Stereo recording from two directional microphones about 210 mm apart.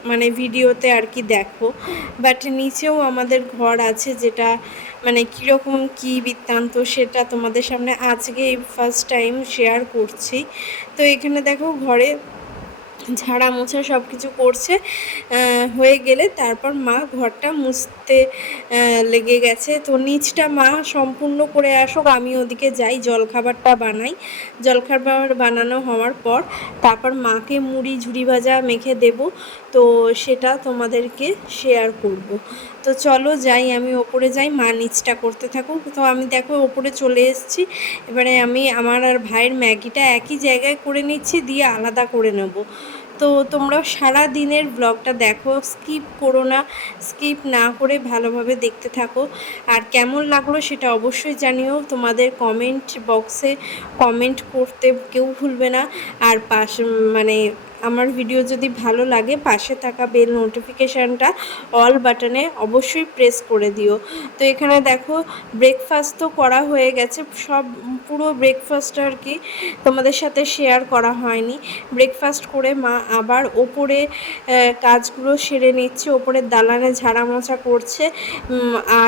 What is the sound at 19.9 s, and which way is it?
A woman's voice, 35° left (ahead or behind).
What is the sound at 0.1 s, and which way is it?
Speech, 35° left (ahead or behind).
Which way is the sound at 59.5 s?
35° left (ahead or behind).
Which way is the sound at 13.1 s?
30° left (ahead or behind).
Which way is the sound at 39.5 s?
35° left (ahead or behind).